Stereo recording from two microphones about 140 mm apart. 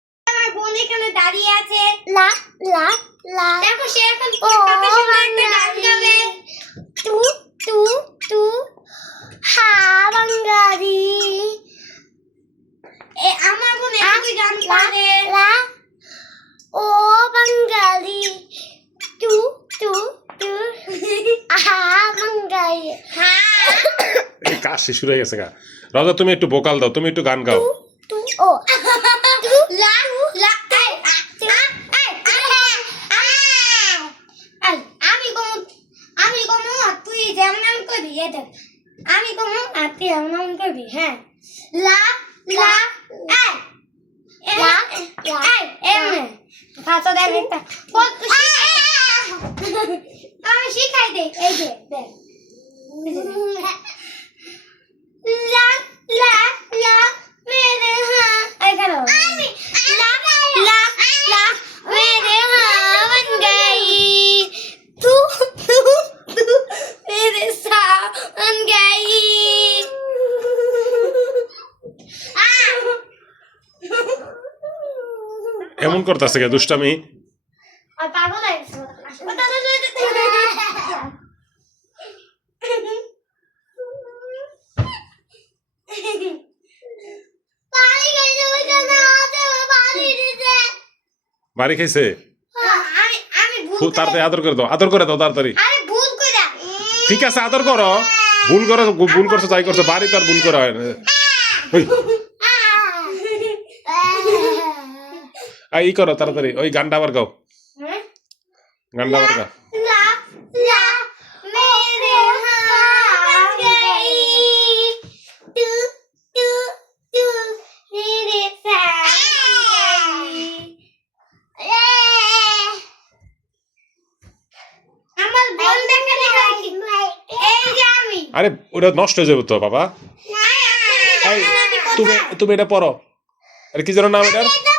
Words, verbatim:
আমার বোন এখানে দাঁড়িয়ে আছে লা লা লা দেখো সে এখন কত সুন্দর একটা গান গাবে টু টু টু হা বাঙালি এ আমার বোন এই গান পারে লা ও বাঙালি টু টু টু হা বাঙালি হ্যাঁ কাশি শুরু হয়ে গেছে গা রাজা তুমি একটু ভোকাল দাও তুমি একটু গান গাও টু ও লা লা আই আমি কোন আমি কোন তুই যেমন নাম করবি এটা আমি কোন আতি যেমন নাম করবি হ্যাঁ লা লা আই লা আই এম খাতো দেন একটা কত আমি শিখাই দেই এই যে দেখ লা লা লা মেরে হাঁ এই করো আমি লা লা লা মেরে হাঁ বন গई तू तू तू मेरे साथ बन गई এমন করতেছে কে দুষ্টামি আর পাগল হইছে বাড়ি খাইছে আমি আমি ভুল তাড়াতাড়ি আদর করে দাও আদর করে দাও তাড়াতাড়ি আরে ভুল কইরা ঠিক আছে আদর করো ভুল করো ভুল করছো যাই করছো বাড়ি তার ভুল করা হয় না ওই আই করো তাড়াতাড়ি ওই গানটা আবার গাও হ্যাঁ গানটা আবার গাও লা লা মেরে হাঁ গই তু তু তু মেরে সাথ আমার বোন দেখা দেখা এই যে আমি আরে ওটা নষ্ট হয়ে যাবে তো বাবা তুমি তুমি এটা পড়ো আরে কি যেন নাম এটা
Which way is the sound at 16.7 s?
5° left (ahead or behind).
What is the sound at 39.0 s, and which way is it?
Speech, 10° left (ahead or behind).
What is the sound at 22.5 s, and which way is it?
A child's voice, 5° left (ahead or behind).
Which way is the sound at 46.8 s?
15° right (ahead or behind).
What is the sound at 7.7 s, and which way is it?
Speech, 20° left (ahead or behind).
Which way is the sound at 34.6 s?
10° left (ahead or behind).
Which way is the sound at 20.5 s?
5° left (ahead or behind).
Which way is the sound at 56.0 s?
15° left (ahead or behind).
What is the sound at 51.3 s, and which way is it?
A child's voice, 10° left (ahead or behind).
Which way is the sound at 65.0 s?
15° left (ahead or behind).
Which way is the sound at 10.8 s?
15° left (ahead or behind).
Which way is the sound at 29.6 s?
35° left (ahead or behind).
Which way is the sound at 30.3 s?
30° left (ahead or behind).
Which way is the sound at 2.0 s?
15° left (ahead or behind).